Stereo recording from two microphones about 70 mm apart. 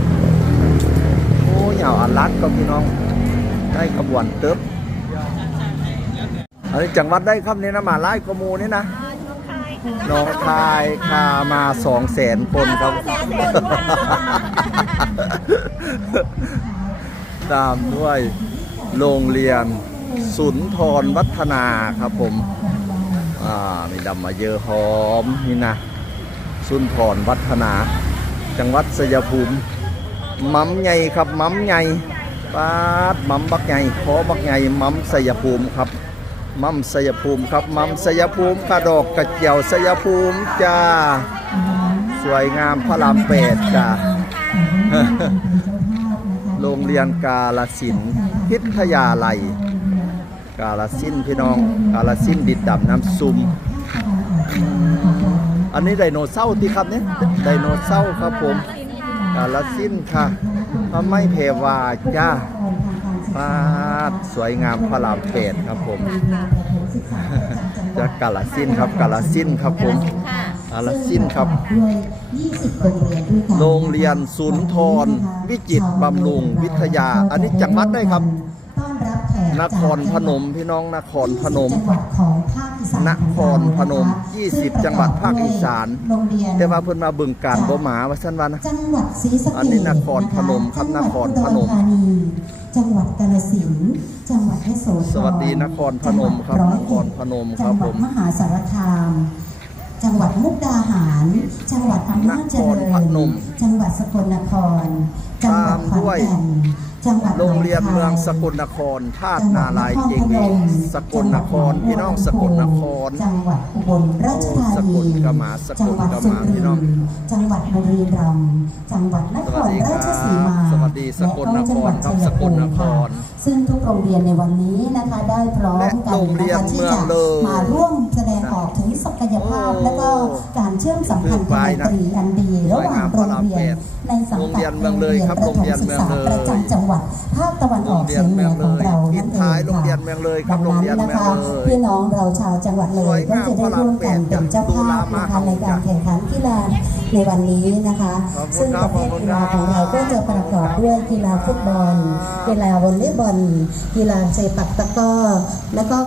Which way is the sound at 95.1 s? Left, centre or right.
Left.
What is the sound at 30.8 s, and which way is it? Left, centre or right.
Speech, left.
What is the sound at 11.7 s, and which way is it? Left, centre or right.
Speech, left.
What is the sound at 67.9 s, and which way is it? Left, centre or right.
Speech, left.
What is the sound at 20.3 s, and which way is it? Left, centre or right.
Speech, left.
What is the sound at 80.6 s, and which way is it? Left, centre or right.
Speech, left.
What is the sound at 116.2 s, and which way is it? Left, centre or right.
Speech, left.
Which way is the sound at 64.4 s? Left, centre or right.
Left.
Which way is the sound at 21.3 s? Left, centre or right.
Left.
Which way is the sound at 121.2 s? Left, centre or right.
Left.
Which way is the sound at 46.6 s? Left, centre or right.
Left.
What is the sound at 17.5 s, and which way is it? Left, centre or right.
Speech, left.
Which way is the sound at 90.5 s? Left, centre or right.
Left.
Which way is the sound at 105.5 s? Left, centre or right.
Left.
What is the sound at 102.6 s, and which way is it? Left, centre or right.
A woman's voice, left.